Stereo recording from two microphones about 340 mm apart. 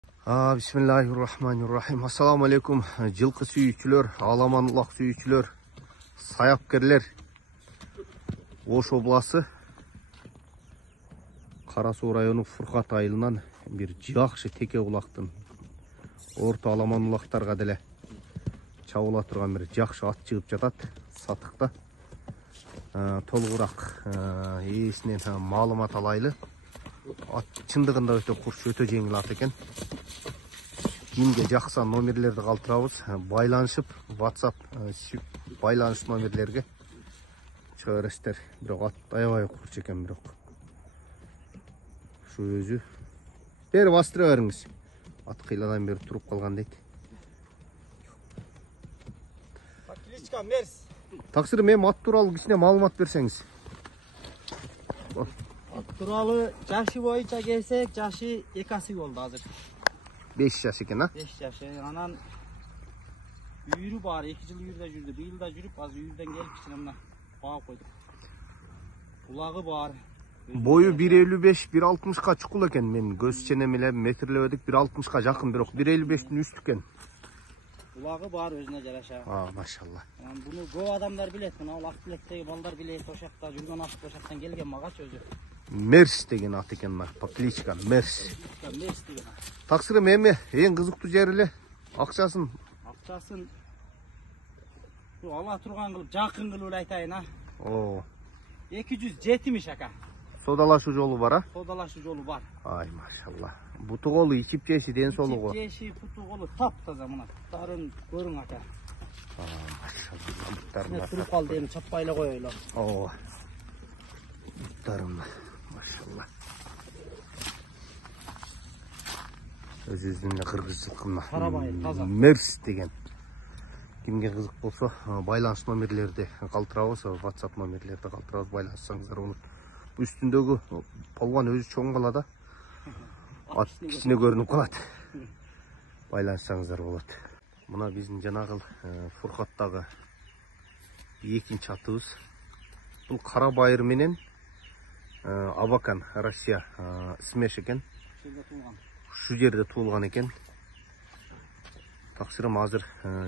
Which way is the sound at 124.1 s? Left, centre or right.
Centre.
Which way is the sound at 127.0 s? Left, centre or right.
Right.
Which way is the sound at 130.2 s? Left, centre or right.
Right.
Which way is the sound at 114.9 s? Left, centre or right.
Centre.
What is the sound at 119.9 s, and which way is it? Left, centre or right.
Speech, centre.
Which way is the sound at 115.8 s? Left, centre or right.
Centre.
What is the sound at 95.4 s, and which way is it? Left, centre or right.
Speech, centre.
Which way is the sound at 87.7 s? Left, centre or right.
Centre.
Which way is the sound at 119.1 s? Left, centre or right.
Centre.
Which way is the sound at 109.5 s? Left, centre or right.
Centre.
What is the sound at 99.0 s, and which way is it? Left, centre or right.
Speech, centre.